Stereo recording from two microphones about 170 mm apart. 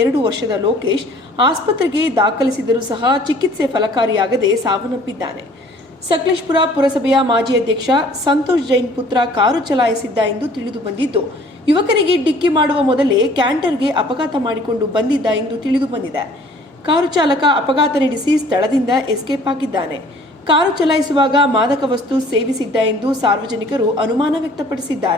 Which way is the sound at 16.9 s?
25° right (ahead or behind).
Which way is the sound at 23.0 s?
25° right (ahead or behind).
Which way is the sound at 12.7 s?
25° right (ahead or behind).